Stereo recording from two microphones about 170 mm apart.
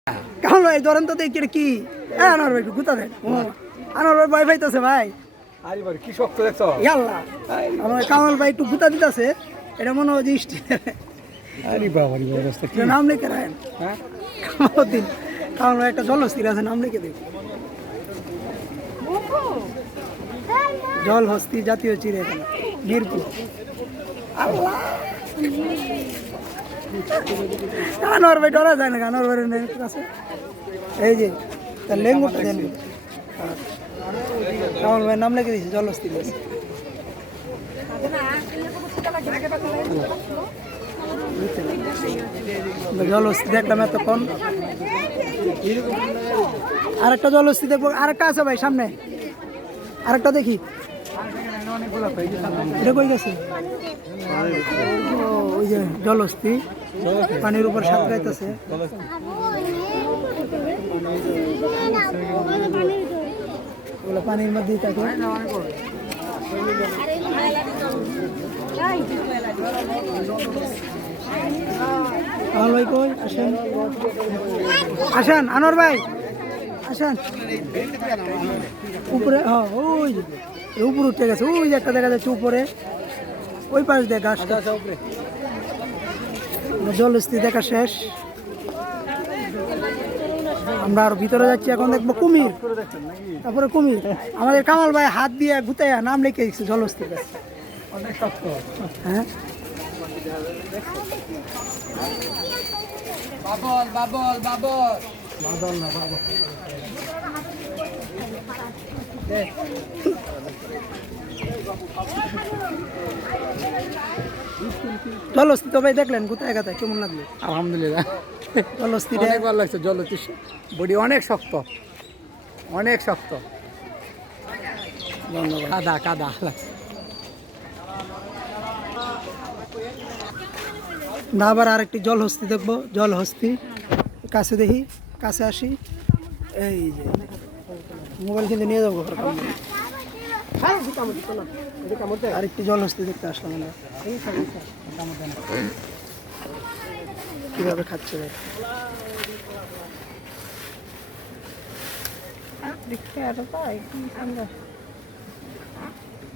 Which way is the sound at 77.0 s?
20° right (ahead or behind).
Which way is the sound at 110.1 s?
Centre (ahead or behind).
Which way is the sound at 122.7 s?
20° right (ahead or behind).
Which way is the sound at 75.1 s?
5° right (ahead or behind).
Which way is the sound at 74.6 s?
15° left (ahead or behind).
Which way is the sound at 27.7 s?
10° right (ahead or behind).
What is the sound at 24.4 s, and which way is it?
A man's voice, 10° right (ahead or behind).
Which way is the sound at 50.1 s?
20° right (ahead or behind).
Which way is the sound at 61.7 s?
25° left (ahead or behind).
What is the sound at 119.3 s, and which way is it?
A man's voice, 30° right (ahead or behind).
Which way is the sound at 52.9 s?
40° right (ahead or behind).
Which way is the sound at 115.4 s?
5° left (ahead or behind).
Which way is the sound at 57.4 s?
5° right (ahead or behind).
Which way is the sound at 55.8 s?
10° right (ahead or behind).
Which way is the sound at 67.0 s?
50° right (ahead or behind).